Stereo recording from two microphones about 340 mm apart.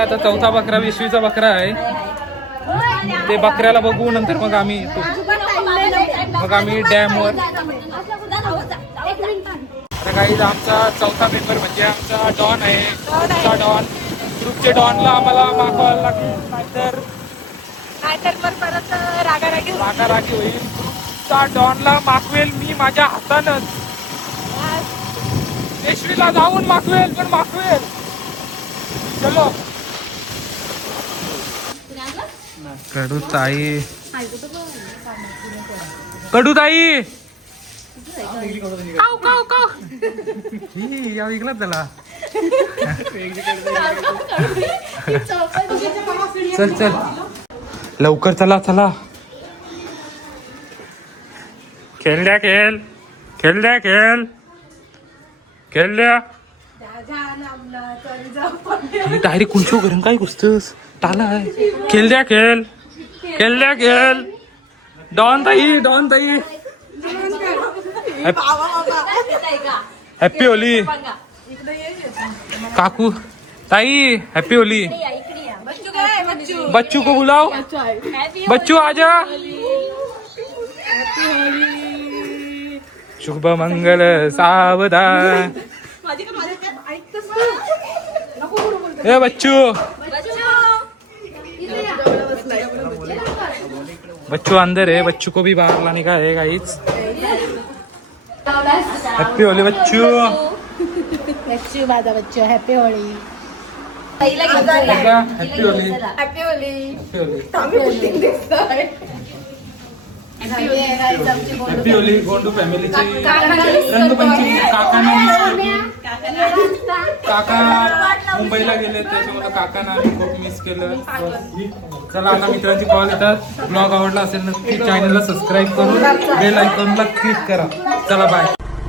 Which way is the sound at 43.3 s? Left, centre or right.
Centre.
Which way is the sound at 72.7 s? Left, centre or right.
Centre.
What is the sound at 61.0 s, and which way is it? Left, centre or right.
Speech, centre.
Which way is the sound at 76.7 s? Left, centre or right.
Centre.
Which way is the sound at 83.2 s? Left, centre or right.
Centre.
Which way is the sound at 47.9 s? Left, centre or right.
Centre.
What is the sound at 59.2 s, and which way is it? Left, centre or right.
Speech, centre.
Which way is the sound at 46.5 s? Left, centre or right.
Centre.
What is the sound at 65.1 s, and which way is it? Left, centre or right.
Speech, centre.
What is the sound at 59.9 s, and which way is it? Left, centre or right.
Speech, centre.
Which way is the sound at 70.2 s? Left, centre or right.
Centre.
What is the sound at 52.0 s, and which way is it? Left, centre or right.
Speech, centre.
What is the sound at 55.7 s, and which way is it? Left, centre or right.
Speech, centre.